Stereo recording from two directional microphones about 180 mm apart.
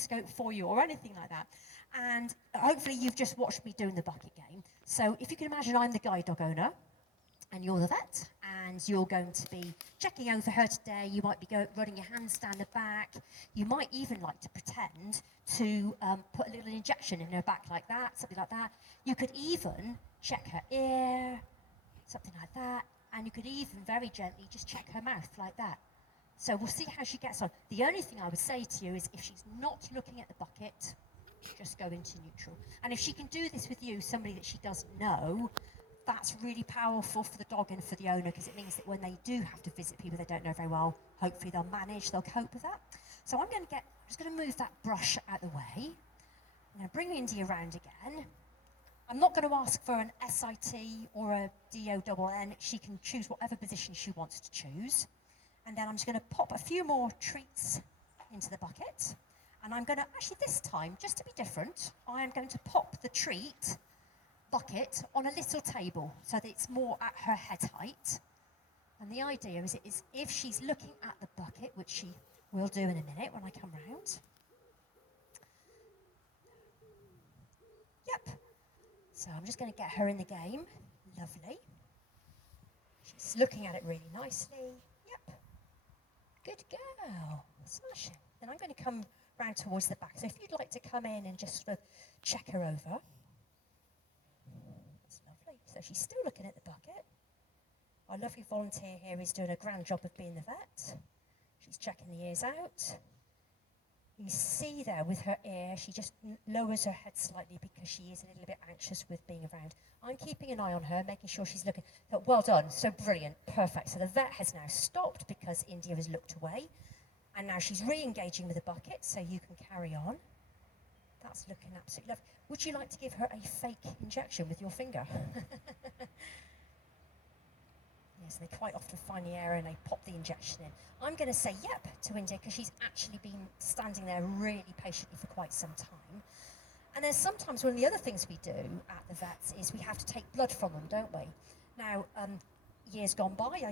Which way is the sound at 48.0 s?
40° left (ahead or behind).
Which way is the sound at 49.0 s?
35° left (ahead or behind).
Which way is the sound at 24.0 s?
40° left (ahead or behind).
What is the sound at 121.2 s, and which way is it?
A woman's voice, 35° left (ahead or behind).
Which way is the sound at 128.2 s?
35° left (ahead or behind).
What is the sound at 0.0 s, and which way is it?
A woman's voice, 40° left (ahead or behind).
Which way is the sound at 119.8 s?
40° left (ahead or behind).